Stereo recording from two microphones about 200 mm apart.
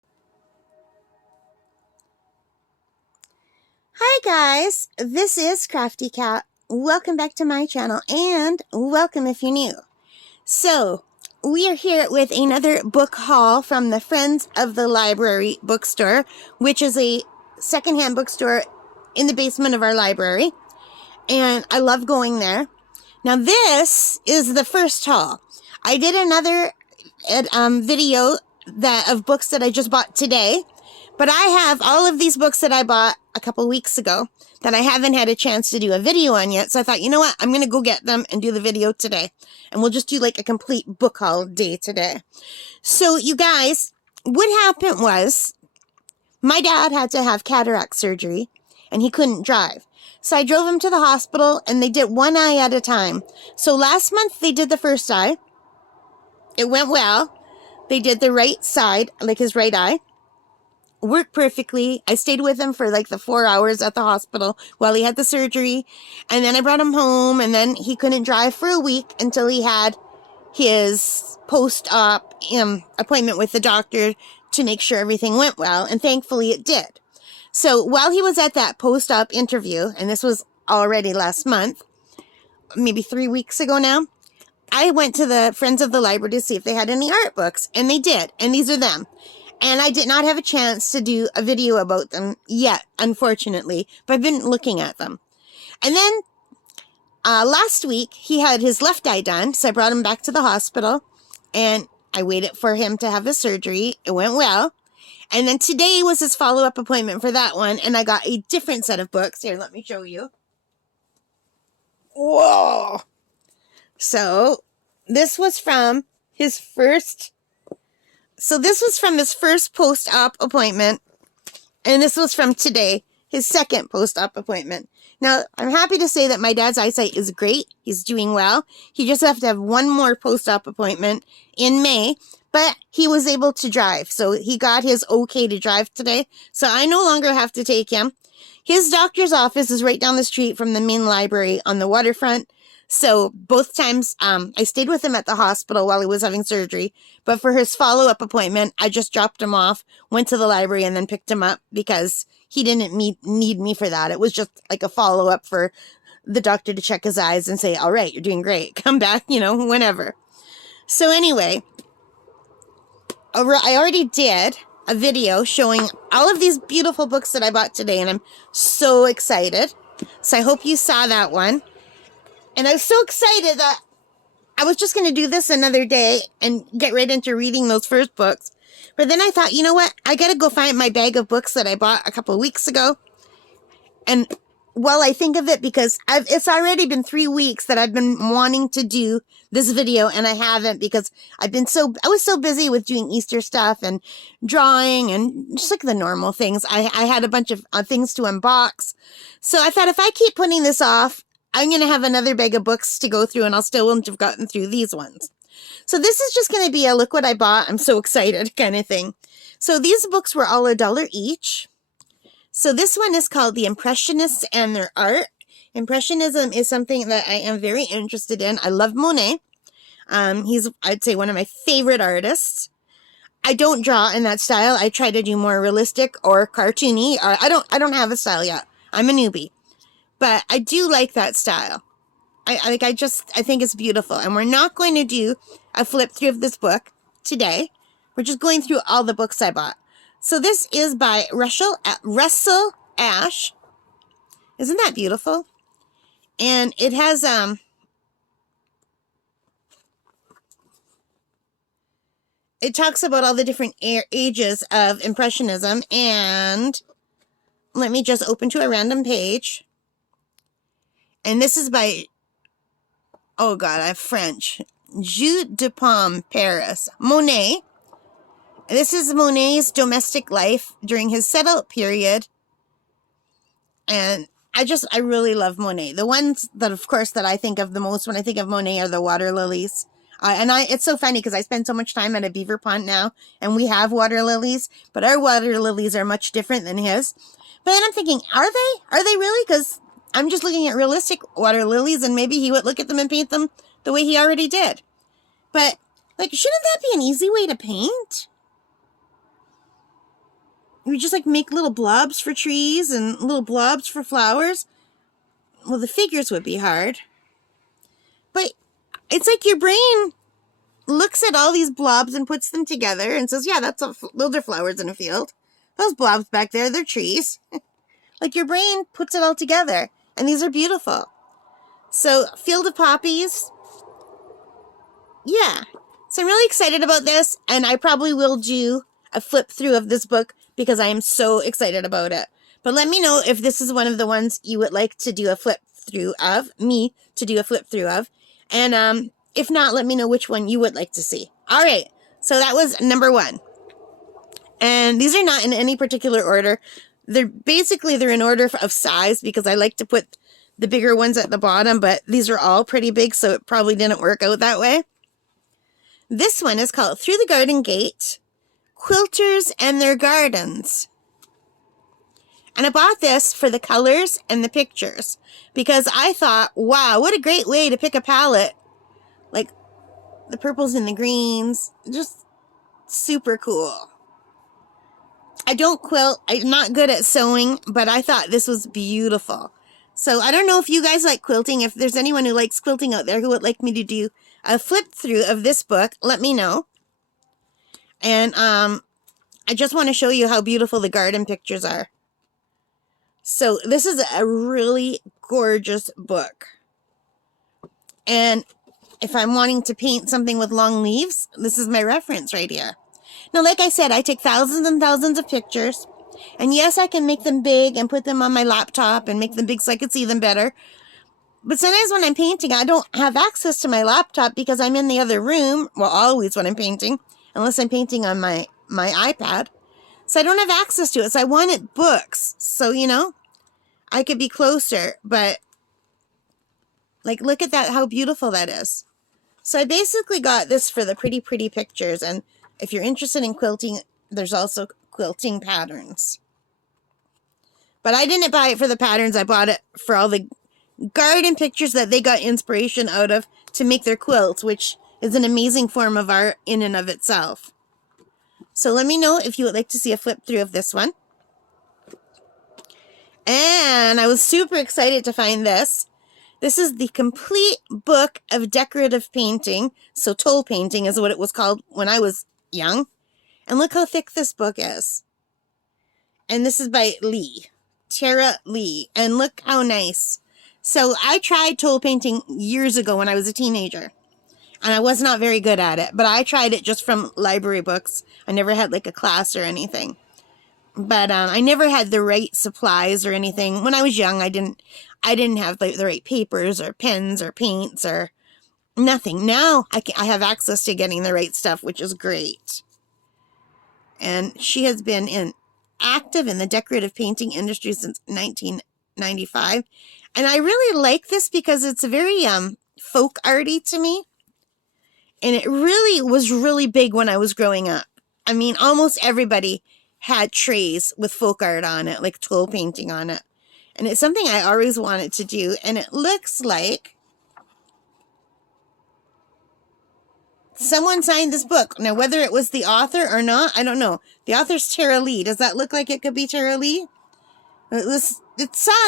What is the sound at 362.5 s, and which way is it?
A woman's voice, 35° left (ahead or behind).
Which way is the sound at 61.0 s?
30° left (ahead or behind).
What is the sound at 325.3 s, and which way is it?
Speech, 35° left (ahead or behind).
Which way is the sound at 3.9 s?
15° left (ahead or behind).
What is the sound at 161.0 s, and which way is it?
Speech, 30° left (ahead or behind).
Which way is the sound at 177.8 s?
55° left (ahead or behind).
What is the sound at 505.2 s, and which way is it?
Speech, 35° left (ahead or behind).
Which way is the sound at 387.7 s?
30° left (ahead or behind).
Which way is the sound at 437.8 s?
30° left (ahead or behind).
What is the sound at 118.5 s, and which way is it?
A woman's voice, 35° left (ahead or behind).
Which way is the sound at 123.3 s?
20° left (ahead or behind).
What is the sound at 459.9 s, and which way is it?
Speech, 25° left (ahead or behind).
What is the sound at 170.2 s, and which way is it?
A woman's voice, 45° left (ahead or behind).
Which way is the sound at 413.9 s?
25° left (ahead or behind).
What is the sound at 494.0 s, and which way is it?
Speech, 35° left (ahead or behind).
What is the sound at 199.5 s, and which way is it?
A woman's voice, 35° left (ahead or behind).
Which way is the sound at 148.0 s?
35° left (ahead or behind).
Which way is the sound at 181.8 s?
35° left (ahead or behind).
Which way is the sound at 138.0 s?
25° left (ahead or behind).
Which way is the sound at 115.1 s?
60° left (ahead or behind).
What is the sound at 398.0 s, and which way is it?
Speech, 25° left (ahead or behind).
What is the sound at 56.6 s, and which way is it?
Speech, 25° left (ahead or behind).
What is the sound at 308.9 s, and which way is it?
Speech, 35° left (ahead or behind).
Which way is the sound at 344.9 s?
35° left (ahead or behind).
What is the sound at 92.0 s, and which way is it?
A woman's voice, 15° left (ahead or behind).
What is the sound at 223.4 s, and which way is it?
A woman's voice, 35° left (ahead or behind).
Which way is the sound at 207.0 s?
15° left (ahead or behind).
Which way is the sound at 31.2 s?
40° left (ahead or behind).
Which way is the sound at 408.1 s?
35° left (ahead or behind).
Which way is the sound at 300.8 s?
30° left (ahead or behind).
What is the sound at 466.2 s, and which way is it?
A woman's voice, 30° left (ahead or behind).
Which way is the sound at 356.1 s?
30° left (ahead or behind).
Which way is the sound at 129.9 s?
35° left (ahead or behind).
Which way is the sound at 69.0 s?
20° left (ahead or behind).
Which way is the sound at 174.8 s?
15° left (ahead or behind).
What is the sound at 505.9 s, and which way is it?
Speech, 40° left (ahead or behind).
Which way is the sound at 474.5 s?
30° left (ahead or behind).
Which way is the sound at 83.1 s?
20° left (ahead or behind).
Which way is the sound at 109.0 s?
50° left (ahead or behind).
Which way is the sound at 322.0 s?
35° left (ahead or behind).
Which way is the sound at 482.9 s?
35° left (ahead or behind).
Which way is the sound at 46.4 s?
25° left (ahead or behind).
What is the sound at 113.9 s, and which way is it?
Speech, 45° left (ahead or behind).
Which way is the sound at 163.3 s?
30° left (ahead or behind).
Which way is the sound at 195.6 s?
15° left (ahead or behind).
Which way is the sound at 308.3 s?
20° left (ahead or behind).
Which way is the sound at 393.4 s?
30° left (ahead or behind).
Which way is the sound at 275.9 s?
25° left (ahead or behind).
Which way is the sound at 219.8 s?
35° left (ahead or behind).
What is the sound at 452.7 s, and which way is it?
Speech, 40° left (ahead or behind).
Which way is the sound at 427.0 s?
35° left (ahead or behind).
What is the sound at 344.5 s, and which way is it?
Speech, 40° left (ahead or behind).